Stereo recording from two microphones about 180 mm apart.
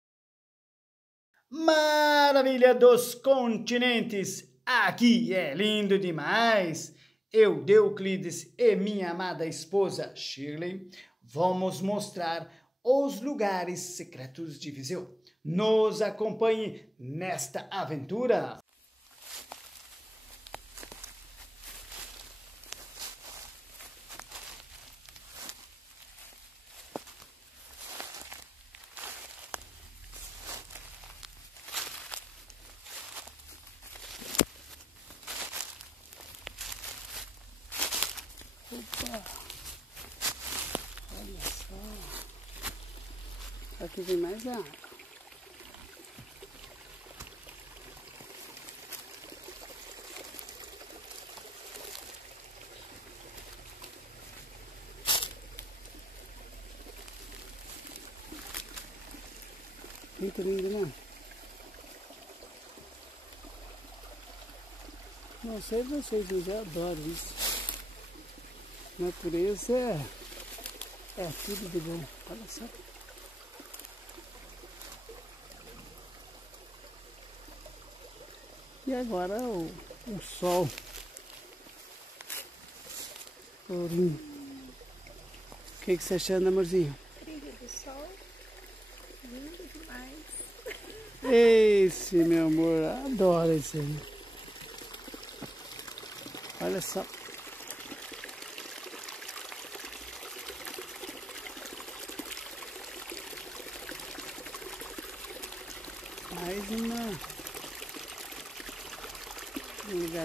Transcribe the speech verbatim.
Maravilha dos continentes! Aqui é lindo demais! Eu, Euclides e minha amada esposa Shirley vamos mostrar os lugares secretos de Viseu. Nos acompanhe nesta aventura! Opa! Olha só! Aqui vem mais água. Muito lindo, né? Não sei vocês, mas eu adoro isso. Natureza é, é tudo de bom. Olha só. E agora o, o sol. Florinho. O que, que você achando, amorzinho? Brilho do sol. Lindo demais. Esse, meu amor, adoro esse aí. Olha só. Mais uma um lugar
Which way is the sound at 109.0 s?
Centre (ahead or behind).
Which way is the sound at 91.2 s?
5° left (ahead or behind).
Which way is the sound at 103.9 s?
5° left (ahead or behind).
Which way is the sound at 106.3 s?
5° left (ahead or behind).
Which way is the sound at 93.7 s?
25° left (ahead or behind).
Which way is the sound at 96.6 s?
15° left (ahead or behind).